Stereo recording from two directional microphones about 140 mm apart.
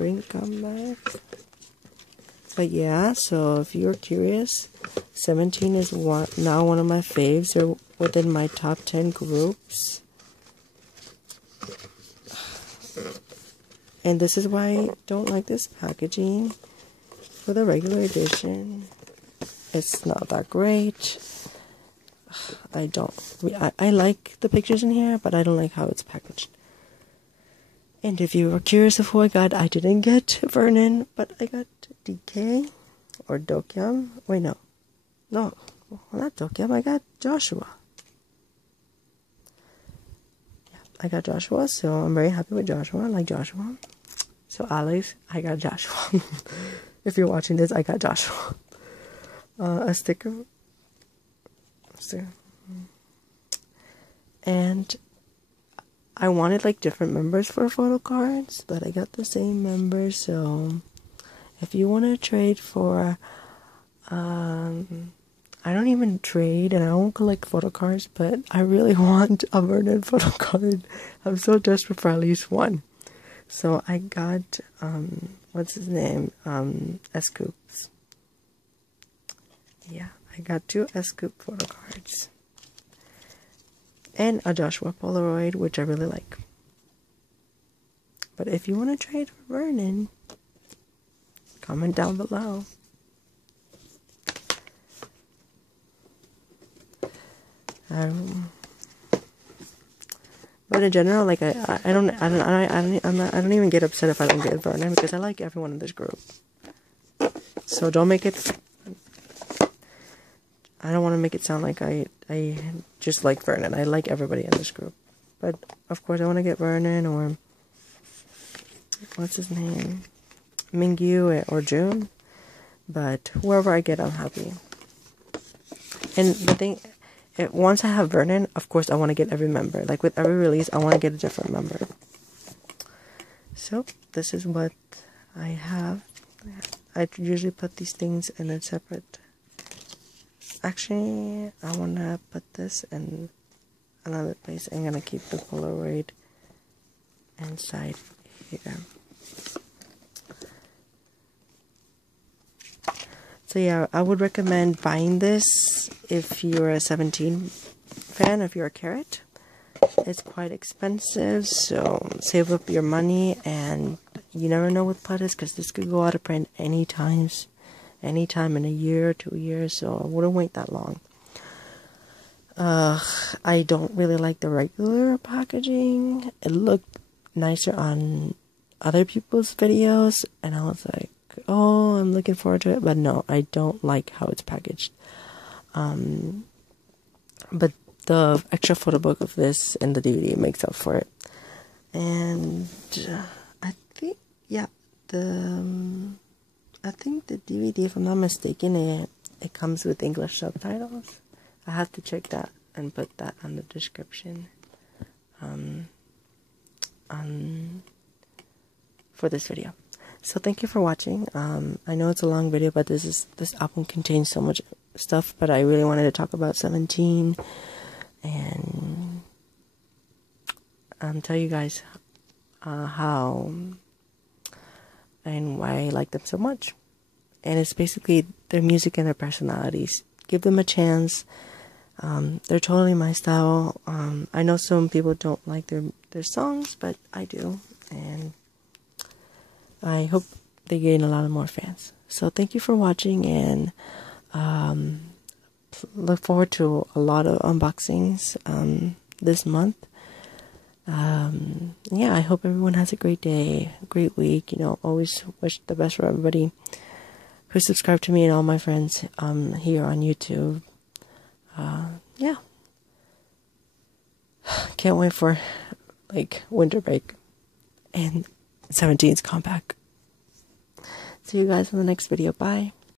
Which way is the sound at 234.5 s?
30° right (ahead or behind).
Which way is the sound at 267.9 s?
45° left (ahead or behind).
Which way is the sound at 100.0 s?
15° left (ahead or behind).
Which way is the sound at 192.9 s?
35° left (ahead or behind).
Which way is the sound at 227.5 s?
35° left (ahead or behind).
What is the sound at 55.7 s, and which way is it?
Speech, 20° left (ahead or behind).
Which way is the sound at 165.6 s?
Centre (ahead or behind).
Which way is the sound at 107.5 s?
Centre (ahead or behind).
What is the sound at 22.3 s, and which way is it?
Sniff, 40° left (ahead or behind).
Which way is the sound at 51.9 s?
20° left (ahead or behind).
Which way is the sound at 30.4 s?
45° left (ahead or behind).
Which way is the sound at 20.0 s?
40° left (ahead or behind).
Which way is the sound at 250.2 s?
45° left (ahead or behind).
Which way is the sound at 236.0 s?
5° right (ahead or behind).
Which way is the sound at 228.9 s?
15° left (ahead or behind).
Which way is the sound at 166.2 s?
15° left (ahead or behind).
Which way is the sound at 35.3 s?
35° left (ahead or behind).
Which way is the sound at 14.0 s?
40° left (ahead or behind).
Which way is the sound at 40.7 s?
25° left (ahead or behind).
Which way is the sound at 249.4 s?
45° left (ahead or behind).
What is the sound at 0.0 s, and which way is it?
Speech, 50° left (ahead or behind).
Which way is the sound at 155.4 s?
35° left (ahead or behind).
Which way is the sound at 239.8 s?
40° left (ahead or behind).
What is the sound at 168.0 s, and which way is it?
Speech, 10° left (ahead or behind).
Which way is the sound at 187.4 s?
20° left (ahead or behind).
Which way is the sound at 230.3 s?
35° left (ahead or behind).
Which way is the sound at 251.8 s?
40° left (ahead or behind).